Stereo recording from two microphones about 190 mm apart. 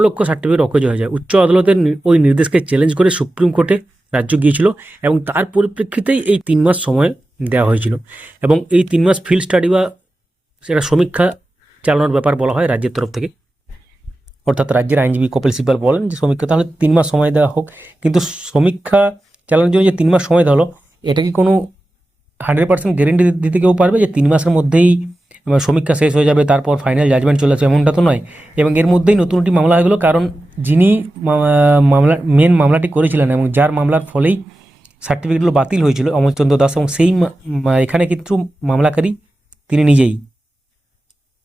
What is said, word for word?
লক্ষ সার্টিফিকেট অকেজ হয়ে যায়। উচ্চ আদালতের ওই নির্দেশকে চ্যালেঞ্জ করে সুপ্রিম কোর্টে রাজ্য গিয়েছিল এবং তার পরিপ্রেক্ষিতেই এই তিন মাস সময় দেওয়া হয়েছিল এবং এই তিন মাস ফিল্ড স্টাডি বা সেটা সমীক্ষা চালানোর ব্যাপার বলা হয় রাজ্যের তরফ থেকে, অর্থাৎ রাজ্যের আইনজীবী কপিল সিব্বল বলেন যে সমীক্ষা তাহলে তিন মাস সময় দেওয়া হোক। কিন্তু সমীক্ষা চালানোর জন্য যে তিন মাস সময় দেওয়া হলো, এটা কি কোনো হান্ড্রেড পার্সেন্ট গ্যারেন্টি দিতে কেউ পারবে যে তিন মাসের মধ্যেই সমীক্ষা শেষ হয়ে যাবে, তারপর ফাইনাল জাজমেন্ট চলে আসবে? এমনটা তো নয়। এবং এর মধ্যেই নতুন একটি মামলা হয়ে গেলো, কারণ যিনি মামলা মেন মামলাটি করেছিলেন এবং যার মামলার ফলেই সার্টিফিকেটগুলো বাতিল হয়েছিল অমরচন্দ্র দাস, এবং সেই এখানে কিন্তু মামলাকারী তিনি নিজেই।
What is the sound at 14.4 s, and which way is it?
A man's voice, 5° right (ahead or behind).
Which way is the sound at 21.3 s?
10° right (ahead or behind).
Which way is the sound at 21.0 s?
25° right (ahead or behind).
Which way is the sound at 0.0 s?
5° right (ahead or behind).